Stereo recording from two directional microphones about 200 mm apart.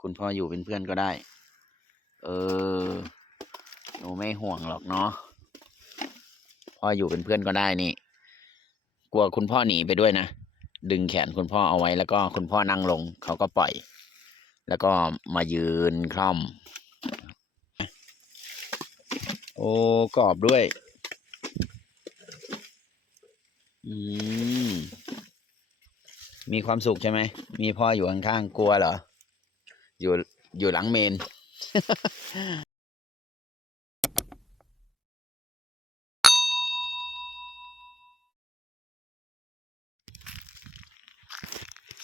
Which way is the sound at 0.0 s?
5° left (ahead or behind).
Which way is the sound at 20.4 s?
40° left (ahead or behind).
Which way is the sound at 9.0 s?
25° left (ahead or behind).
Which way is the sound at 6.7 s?
20° left (ahead or behind).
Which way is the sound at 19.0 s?
30° left (ahead or behind).